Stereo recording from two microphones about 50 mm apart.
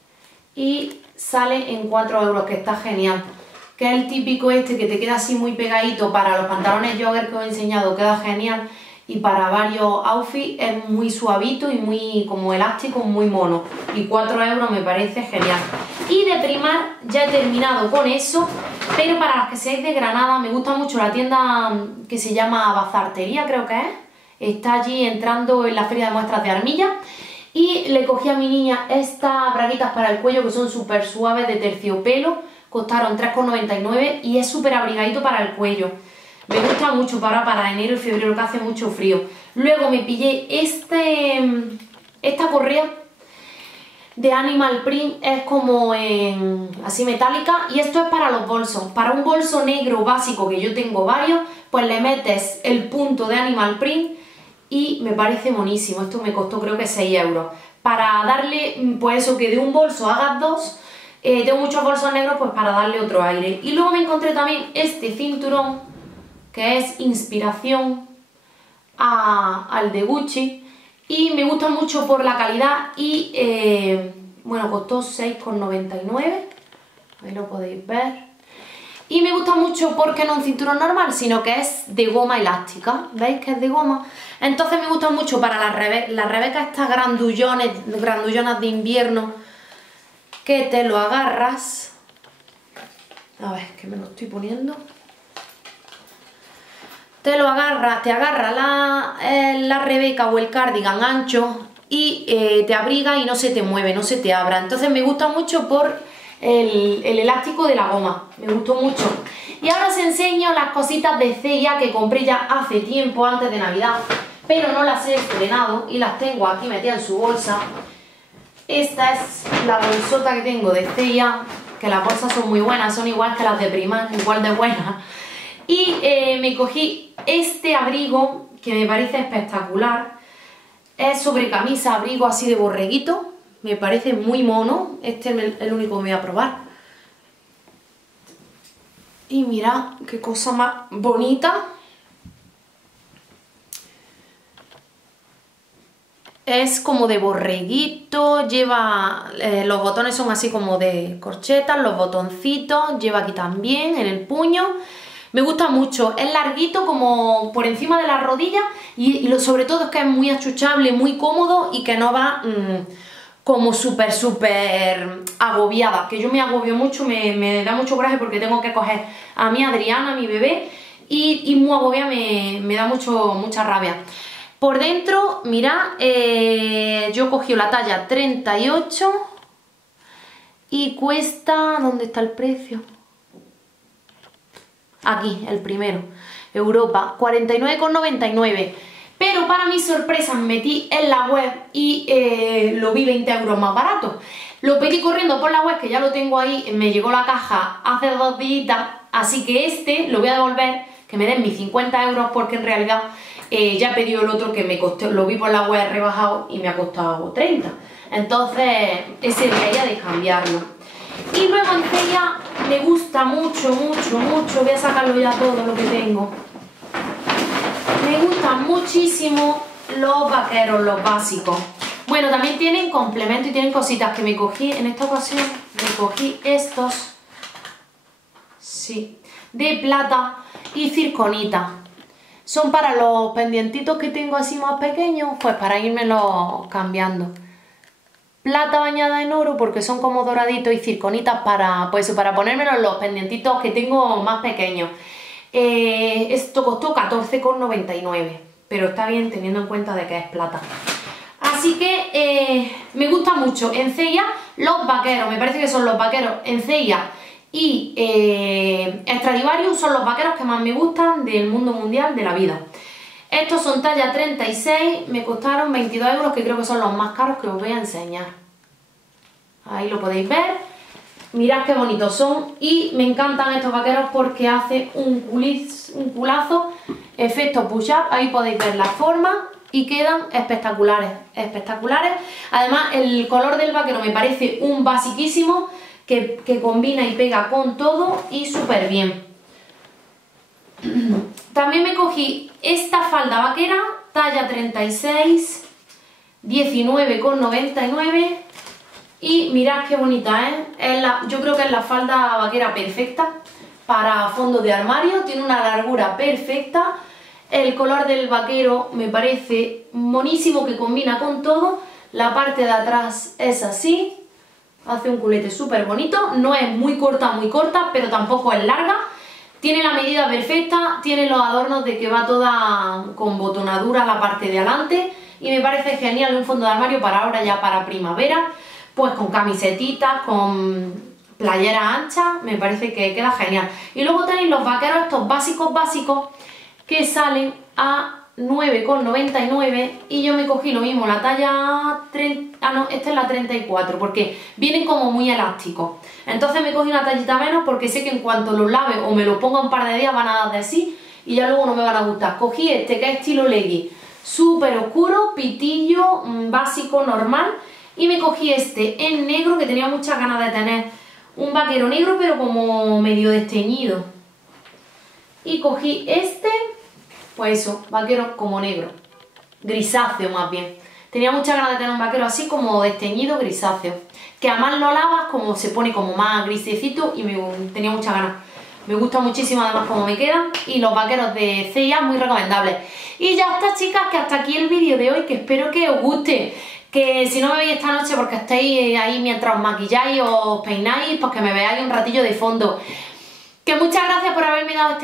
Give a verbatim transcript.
y sale en cuatro euros, que está genial. Que es el típico este que te queda así muy pegadito para los pantalones jogger que os he enseñado, queda genial. Y para varios outfits es muy suavito y muy como elástico, muy mono. Y cuatro euros me parece genial. Y de Primark ya he terminado con eso, pero para los que seáis de Granada, me gusta mucho la tienda que se llama Bazartería, creo que es. Está allí entrando en la feria de muestras de Armilla. Y le cogí a mi niña estas braguitas para el cuello que son súper suaves de terciopelo. Costaron tres con noventa y nueve y es súper abrigadito para el cuello. Me gusta mucho para, para enero y febrero, que hace mucho frío. Luego me pillé este, esta correa de Animal Print, es como en, así metálica, y esto es para los bolsos. Para un bolso negro básico, que yo tengo varios, pues le metes el punto de Animal Print y me parece monísimo. Esto me costó creo que seis euros. Para darle, pues eso, que de un bolso hagas dos, eh, tengo muchos bolsos negros, pues para darle otro aire. Y luego me encontré también este cinturón, que es inspiración a, al de Gucci, y me gusta mucho por la calidad y eh, bueno, costó seis con noventa y nueve, ahí lo podéis ver, y me gusta mucho porque no es un cinturón normal, sino que es de goma elástica, ¿veis que es de goma? Entonces me gusta mucho para las Rebeca, las Rebeca estas grandullones, grandullonas de invierno, que te lo agarras, a ver, que me lo estoy poniendo, te lo agarra, te agarra la, eh, la Rebeca o el cardigan ancho y eh, te abriga y no se te mueve, no se te abra. Entonces me gusta mucho por el, el elástico de la goma, me gustó mucho. Y ahora os enseño las cositas de C y A que compré ya hace tiempo, antes de Navidad, pero no las he estrenado y las tengo aquí metidas en su bolsa. Esta es la bolsota que tengo de C y A, que las bolsas son muy buenas, son igual que las de Primark, igual de buenas. Y eh, me cogí este abrigo que me parece espectacular. Es sobre camisa, abrigo así de borreguito. Me parece muy mono. Este es el único que me voy a probar. Y mirad qué cosa más bonita. Es como de borreguito, lleva, eh, los botones son así como de corchetas, los botoncitos, lleva aquí también en el puño. Me gusta mucho, es larguito como por encima de la rodilla y, y lo, sobre todo es que es muy achuchable, muy cómodo y que no va mmm, como súper súper agobiada, que yo me agobio mucho, me, me da mucho coraje porque tengo que coger a mi Adriana, a mi bebé, y, y muy agobiada me, me da mucho, mucha rabia. Por dentro, mirad, eh, yo cogí la talla treinta y ocho y cuesta, ¿dónde está el precio? Aquí, el primero, Europa, cuarenta y nueve con noventa y nueve. Pero para mi sorpresa me metí en la web y eh, lo vi veinte euros más barato. Lo pedí corriendo por la web, que ya lo tengo ahí, me llegó la caja hace dos días, así que este lo voy a devolver, que me den mis cincuenta euros, porque en realidad Eh, ya he pedido el otro que me costó, lo vi por la web rebajado y me ha costado treinta. Entonces ese debería de cambiarlo. Y luego en Celia me gusta mucho, mucho, mucho, voy a sacarlo ya todo lo que tengo. Me gustan muchísimo los vaqueros, los básicos. Bueno, también tienen complementos y tienen cositas que me cogí. En esta ocasión me cogí estos, sí, de plata y circonita. Son para los pendientitos que tengo así más pequeños, pues para irmelos cambiando. Plata bañada en oro porque son como doraditos y circonitas para, pues, para ponérmelos los pendientitos que tengo más pequeños. Eh, esto costó catorce con noventa y nueve, pero está bien teniendo en cuenta de que es plata. Así que eh, me gusta mucho en Celia los vaqueros, me parece que son los vaqueros en Celia y eh, Stradivarius son los vaqueros que más me gustan del mundo mundial de la vida. Estos son talla treinta y seis, me costaron veintidós euros, que creo que son los más caros que os voy a enseñar. Ahí lo podéis ver. Mirad qué bonitos son y me encantan estos vaqueros porque hace un, culis, un culazo, efecto push-up, ahí podéis ver la forma y quedan espectaculares, espectaculares. Además el color del vaquero me parece un basiquísimo que, que combina y pega con todo y súper bien. También me cogí esta falda vaquera, talla treinta y seis, diecinueve con noventa y nueve. Y mirad qué bonita, ¿eh? Es la, yo creo que es la falda vaquera perfecta para fondo de armario, tiene una largura perfecta, el color del vaquero me parece monísimo, que combina con todo, la parte de atrás es así, hace un culete súper bonito, no es muy corta, muy corta, pero tampoco es larga, tiene la medida perfecta, tiene los adornos de que va toda con botonadura la parte de adelante y me parece genial un fondo de armario para ahora ya para primavera. Pues con camisetitas, con playeras anchas, me parece que queda genial. Y luego tenéis los vaqueros estos básicos básicos que salen a nueve con noventa y nueve y yo me cogí lo mismo, la talla treinta, ah no, esta es la treinta y cuatro porque vienen como muy elásticos. Entonces me cogí una tallita menos porque sé que en cuanto los lave o me los ponga un par de días van a dar de sí y ya luego no me van a gustar. Cogí este que es estilo legging, súper oscuro, pitillo, básico, normal. Y me cogí este en negro que tenía muchas ganas de tener. Un vaquero negro pero como medio desteñido. Y cogí este, pues eso, vaquero como negro. Grisáceo más bien. Tenía muchas ganas de tener un vaquero así como desteñido grisáceo. Que además lo lavas como se pone como más grisecito y me tenía muchas ganas. Me gusta muchísimo además cómo me quedan. Y los vaqueros de Celia muy recomendables. Y ya está, chicas, que hasta aquí el vídeo de hoy, que espero que os guste. Que si no me veis esta noche porque estáis ahí mientras os maquilláis o os peináis, pues que me veáis un ratillo de fondo. Que muchas gracias por haberme dado este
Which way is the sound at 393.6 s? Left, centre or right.
Centre.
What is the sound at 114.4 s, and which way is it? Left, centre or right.
A woman's voice, left.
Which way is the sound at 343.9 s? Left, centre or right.
Centre.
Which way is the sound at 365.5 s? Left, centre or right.
Centre.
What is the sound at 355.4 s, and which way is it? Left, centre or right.
Speech, centre.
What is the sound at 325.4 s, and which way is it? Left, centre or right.
A woman's voice, centre.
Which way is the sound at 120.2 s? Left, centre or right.
Centre.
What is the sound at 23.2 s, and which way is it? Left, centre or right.
A woman's voice, centre.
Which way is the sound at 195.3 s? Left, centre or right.
Centre.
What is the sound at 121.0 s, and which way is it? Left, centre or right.
A woman's voice, centre.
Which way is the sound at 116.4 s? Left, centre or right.
Left.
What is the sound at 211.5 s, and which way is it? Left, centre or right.
Speech, centre.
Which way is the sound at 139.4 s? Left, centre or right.
Centre.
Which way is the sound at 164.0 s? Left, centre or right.
Centre.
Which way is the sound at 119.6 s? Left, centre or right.
Left.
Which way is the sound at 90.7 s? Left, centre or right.
Centre.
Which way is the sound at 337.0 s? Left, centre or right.
Centre.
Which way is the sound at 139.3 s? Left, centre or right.
Centre.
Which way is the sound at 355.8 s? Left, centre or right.
Centre.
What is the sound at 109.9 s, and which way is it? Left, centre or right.
Speech, centre.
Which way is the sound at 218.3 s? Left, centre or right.
Centre.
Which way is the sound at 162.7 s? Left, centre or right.
Centre.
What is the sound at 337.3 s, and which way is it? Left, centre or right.
A woman's voice, centre.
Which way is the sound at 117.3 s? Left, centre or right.
Left.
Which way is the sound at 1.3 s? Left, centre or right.
Centre.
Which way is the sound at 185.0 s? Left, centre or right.
Centre.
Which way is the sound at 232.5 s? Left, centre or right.
Centre.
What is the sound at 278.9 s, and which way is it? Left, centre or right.
A woman's voice, centre.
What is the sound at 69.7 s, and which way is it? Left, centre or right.
A woman's voice, centre.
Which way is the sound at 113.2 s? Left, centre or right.
Centre.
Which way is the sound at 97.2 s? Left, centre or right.
Centre.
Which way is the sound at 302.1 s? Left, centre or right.
Centre.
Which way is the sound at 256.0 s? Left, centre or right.
Centre.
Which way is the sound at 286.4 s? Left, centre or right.
Centre.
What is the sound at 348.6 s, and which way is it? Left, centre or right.
A woman's voice, centre.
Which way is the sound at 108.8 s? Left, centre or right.
Centre.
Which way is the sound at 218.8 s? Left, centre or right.
Centre.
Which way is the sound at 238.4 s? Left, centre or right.
Centre.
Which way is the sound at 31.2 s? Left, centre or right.
Centre.